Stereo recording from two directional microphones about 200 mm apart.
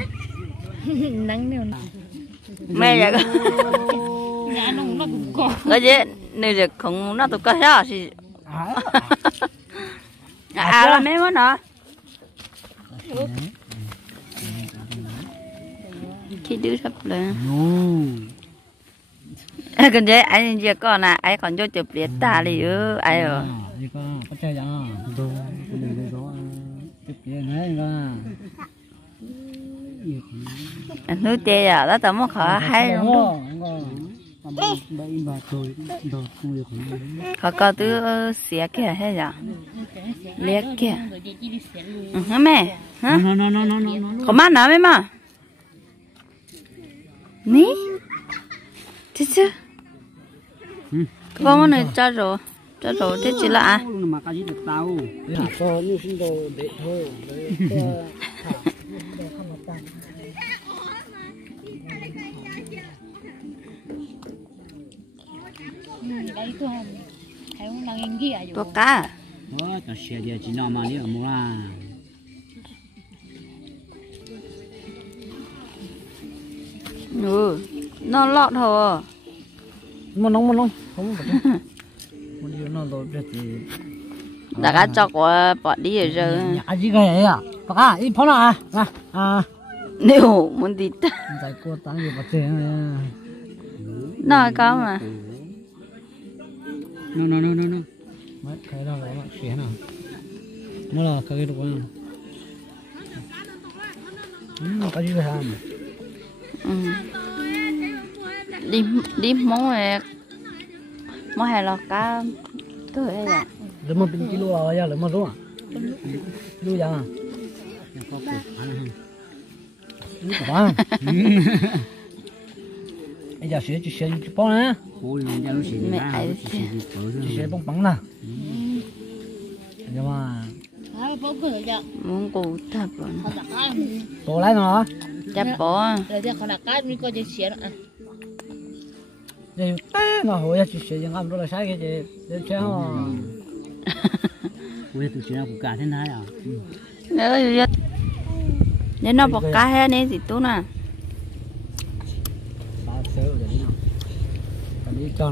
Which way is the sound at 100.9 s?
35° left (ahead or behind).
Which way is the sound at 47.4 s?
10° right (ahead or behind).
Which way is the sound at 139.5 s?
10° left (ahead or behind).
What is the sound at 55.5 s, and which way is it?
Speech, 40° left (ahead or behind).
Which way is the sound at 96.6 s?
55° right (ahead or behind).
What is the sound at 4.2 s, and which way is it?
Speech, 35° right (ahead or behind).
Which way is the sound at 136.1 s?
40° right (ahead or behind).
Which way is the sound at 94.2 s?
Centre (ahead or behind).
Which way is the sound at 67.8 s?
45° right (ahead or behind).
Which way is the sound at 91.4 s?
15° left (ahead or behind).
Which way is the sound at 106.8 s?
60° right (ahead or behind).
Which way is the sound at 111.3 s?
10° right (ahead or behind).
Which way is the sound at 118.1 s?
55° right (ahead or behind).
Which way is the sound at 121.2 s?
50° right (ahead or behind).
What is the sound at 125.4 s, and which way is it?
Speech, 55° right (ahead or behind).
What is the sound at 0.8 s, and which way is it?
Speech, 40° right (ahead or behind).